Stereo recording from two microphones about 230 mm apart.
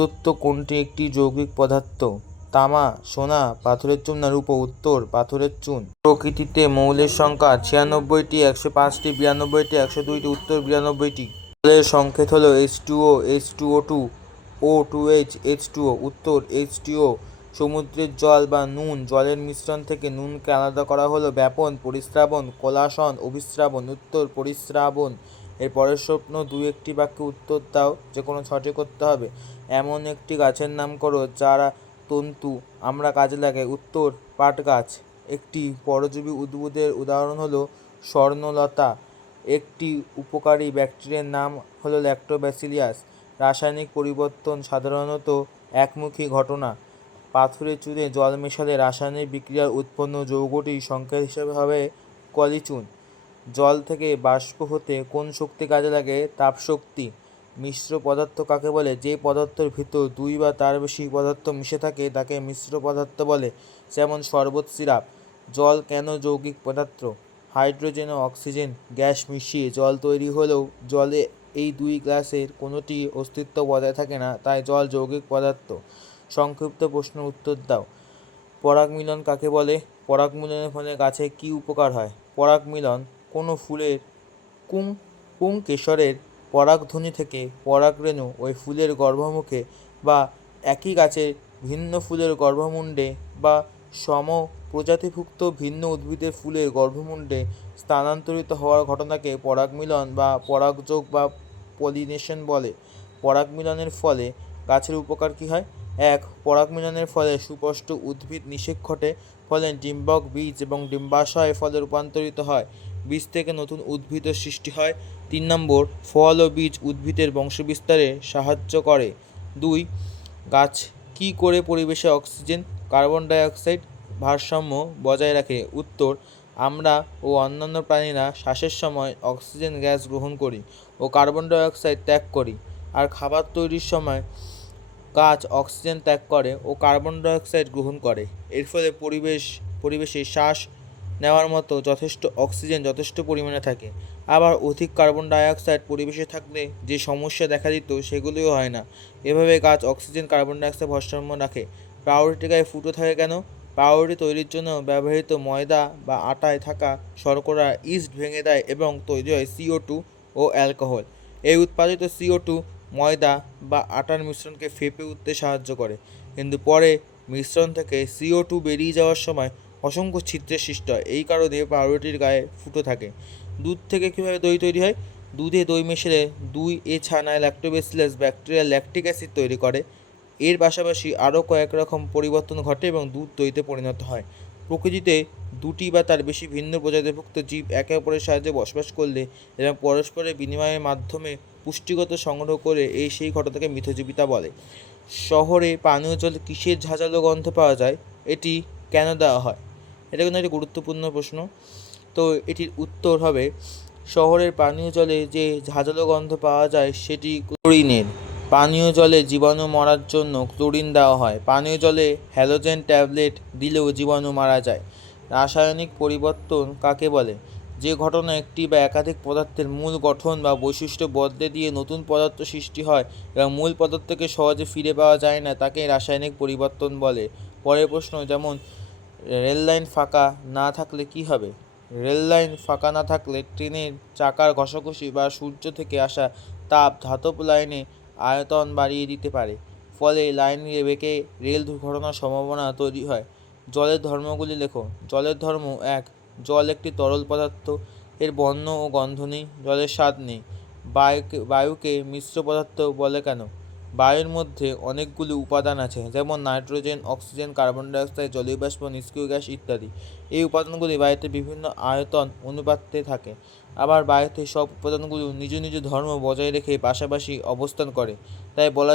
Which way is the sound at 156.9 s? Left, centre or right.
Left.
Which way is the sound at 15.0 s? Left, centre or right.
Centre.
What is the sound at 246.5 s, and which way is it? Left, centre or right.
A man's voice, left.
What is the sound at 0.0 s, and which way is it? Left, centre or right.
Music, centre.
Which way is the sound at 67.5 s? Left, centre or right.
Left.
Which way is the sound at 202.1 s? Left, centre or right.
Left.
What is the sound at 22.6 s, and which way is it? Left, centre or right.
Speech, centre.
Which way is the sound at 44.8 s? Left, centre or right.
Centre.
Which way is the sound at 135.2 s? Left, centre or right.
Left.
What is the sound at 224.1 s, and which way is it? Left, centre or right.
Speech, left.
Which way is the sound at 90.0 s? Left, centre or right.
Left.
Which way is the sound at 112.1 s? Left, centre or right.
Left.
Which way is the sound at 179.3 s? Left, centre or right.
Left.